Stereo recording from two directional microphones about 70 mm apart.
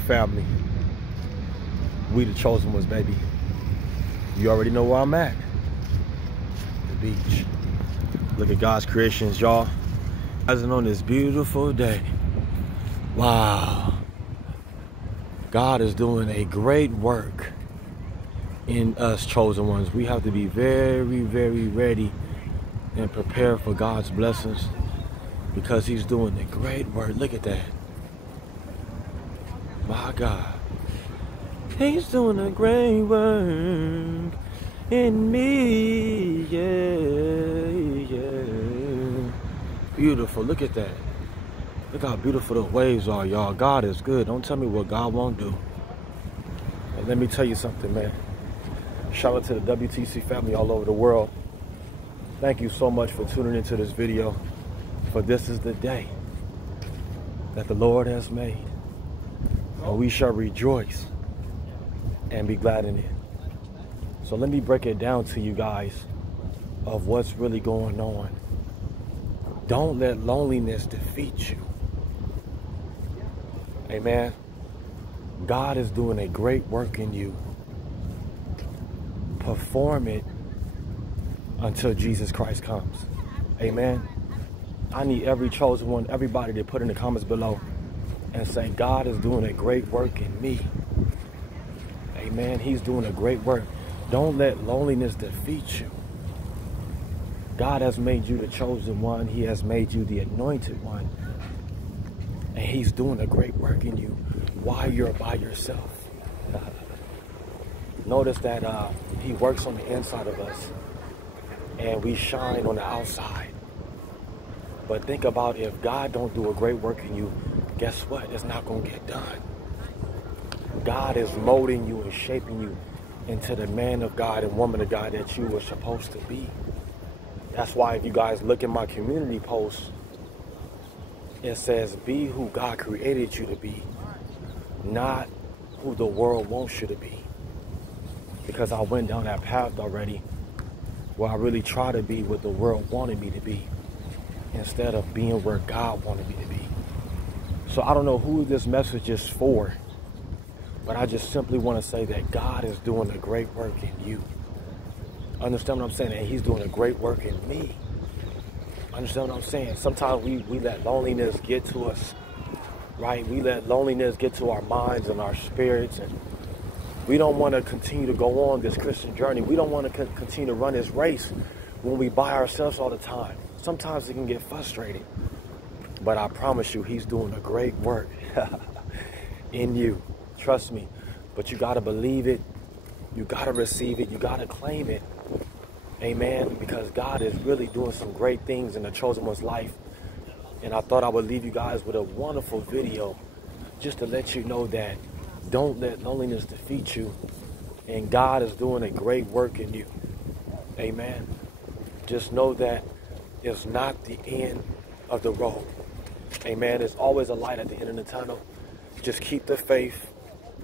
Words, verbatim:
Family, we the chosen ones, baby. You already know where I'm at. The beach. Look at God's creations, y'all. As on this beautiful day. Wow. God is doing a great work in us chosen ones. We have to be very, very ready and prepared for God's blessings because he's doing a great work. Look at that. My God. He's doing a great work in me. Yeah, yeah. Beautiful. Look at that. Look how beautiful the waves are, y'all. God is good. Don't tell me what God won't do. And let me tell you something, man. Shout out to the W T C family all over the world. Thank you so much for tuning into this video. For this is the day that the Lord has made. And we shall rejoice and be glad in it. So let me break it down to you guys of what's really going on. Don't let loneliness defeat you. Amen. God is doing a great work in you. Perform it until Jesus Christ comes. Amen. I need every chosen one, everybody to put in the comments below and say, God is doing a great work in me. Amen. He's doing a great work. Don't let loneliness defeat you. God has made you the chosen one. He has made you the anointed one. And he's doing a great work in you while you're by yourself. Uh, notice that uh, he works on the inside of us and we shine on the outside. But think about if God don't do a great work in you, guess what? It's not going to get done. God is molding you and shaping you into the man of God and woman of God that you were supposed to be. That's why if you guys look at my community posts, it says, be who God created you to be, not who the world wants you to be. Because I went down that path already where I really try to be what the world wanted me to be instead of being where God wanted me to be. So I don't know who this message is for, but I just simply want to say that God is doing a great work in you. Understand what I'm saying? And he's doing a great work in me. Understand what I'm saying? Sometimes we, we let loneliness get to us, right? We let loneliness get to our minds and our spirits. And we don't want to continue to go on this Christian journey. We don't want to co- continue to run this race when we by ourselves all the time. Sometimes it can get frustrating. But I promise you, he's doing a great work in you. Trust me. But you got to believe it. You got to receive it. You got to claim it. Amen. Because God is really doing some great things in the chosen one's life. And I thought I would leave you guys with a wonderful video just to let you know that don't let loneliness defeat you. And God is doing a great work in you. Amen. Just know that it's not the end of the road. Amen. There's always a light at the end of the tunnel. Just keep the faith.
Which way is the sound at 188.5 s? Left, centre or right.
Left.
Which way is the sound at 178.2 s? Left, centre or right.
Left.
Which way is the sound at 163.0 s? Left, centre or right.
Left.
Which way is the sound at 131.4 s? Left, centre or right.
Left.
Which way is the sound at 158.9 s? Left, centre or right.
Left.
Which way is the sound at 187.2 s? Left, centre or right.
Left.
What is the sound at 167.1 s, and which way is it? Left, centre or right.
Speech, left.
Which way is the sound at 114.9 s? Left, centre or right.
Left.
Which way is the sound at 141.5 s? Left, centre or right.
Left.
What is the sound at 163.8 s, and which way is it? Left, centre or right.
Speech, left.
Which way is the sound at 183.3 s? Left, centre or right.
Left.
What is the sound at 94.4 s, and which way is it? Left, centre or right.
Speech, left.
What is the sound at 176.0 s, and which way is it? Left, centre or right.
Speech, left.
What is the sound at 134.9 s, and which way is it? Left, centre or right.
Speech, left.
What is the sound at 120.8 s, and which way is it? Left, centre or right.
Speech, left.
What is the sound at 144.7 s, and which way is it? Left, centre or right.
Speech, left.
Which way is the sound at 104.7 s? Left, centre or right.
Left.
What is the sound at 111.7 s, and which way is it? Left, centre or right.
Speech, left.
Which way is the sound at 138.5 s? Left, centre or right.
Left.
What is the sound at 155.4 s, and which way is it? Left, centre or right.
Speech, left.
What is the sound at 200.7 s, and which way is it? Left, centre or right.
Speech, left.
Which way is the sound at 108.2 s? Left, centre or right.
Left.